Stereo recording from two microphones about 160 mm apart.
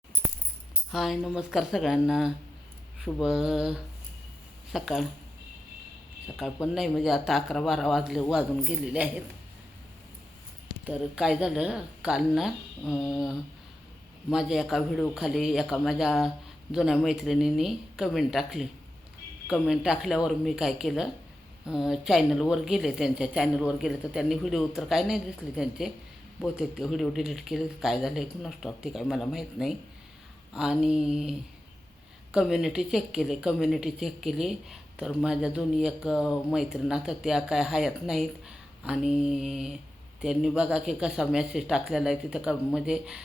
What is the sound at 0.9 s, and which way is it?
A man's voice, centre (ahead or behind).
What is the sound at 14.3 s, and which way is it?
A man's voice, centre (ahead or behind).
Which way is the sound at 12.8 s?
20° left (ahead or behind).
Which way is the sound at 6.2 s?
5° right (ahead or behind).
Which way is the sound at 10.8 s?
5° right (ahead or behind).